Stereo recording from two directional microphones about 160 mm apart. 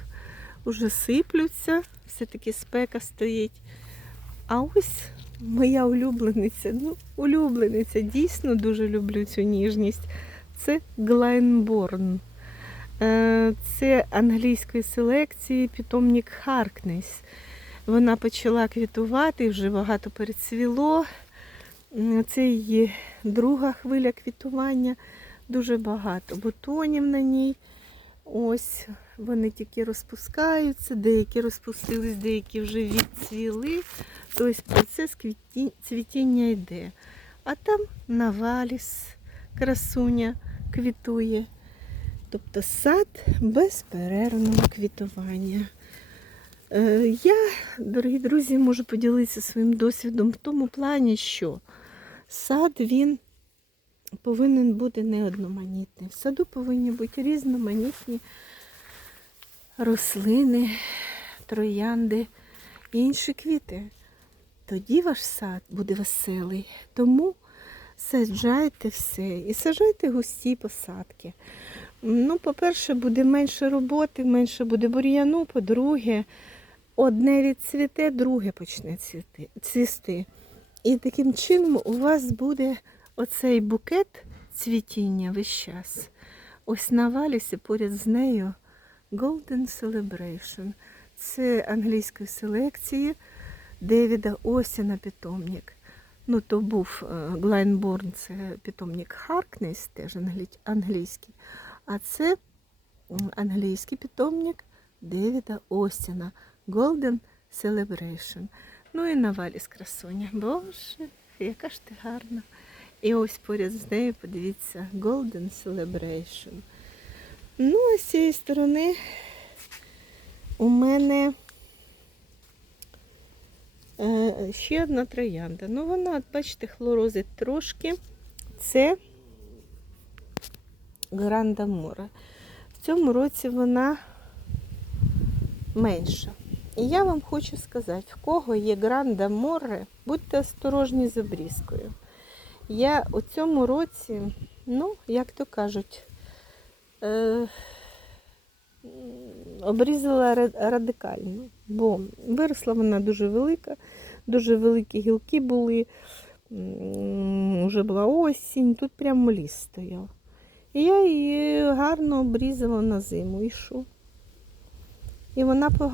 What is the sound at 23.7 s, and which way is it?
A woman's voice, 15° right (ahead or behind).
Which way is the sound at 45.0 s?
50° right (ahead or behind).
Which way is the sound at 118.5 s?
35° right (ahead or behind).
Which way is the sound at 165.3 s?
15° right (ahead or behind).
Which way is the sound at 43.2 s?
30° right (ahead or behind).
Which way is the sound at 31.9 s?
5° right (ahead or behind).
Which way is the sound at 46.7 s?
90° right.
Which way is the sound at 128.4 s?
10° right (ahead or behind).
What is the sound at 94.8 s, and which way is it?
Speech, 15° right (ahead or behind).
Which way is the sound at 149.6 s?
5° right (ahead or behind).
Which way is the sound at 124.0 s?
25° right (ahead or behind).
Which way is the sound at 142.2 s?
10° right (ahead or behind).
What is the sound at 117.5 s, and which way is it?
Speech, 60° right (ahead or behind).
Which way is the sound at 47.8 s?
10° right (ahead or behind).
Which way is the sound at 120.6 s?
30° right (ahead or behind).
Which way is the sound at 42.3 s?
55° right (ahead or behind).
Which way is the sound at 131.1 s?
5° left (ahead or behind).